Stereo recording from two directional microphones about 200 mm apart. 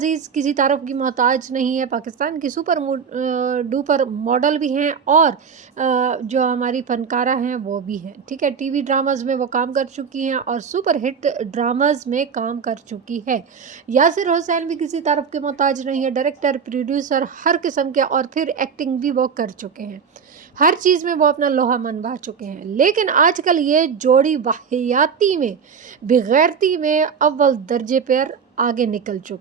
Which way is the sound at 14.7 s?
35° right (ahead or behind).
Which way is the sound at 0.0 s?
40° right (ahead or behind).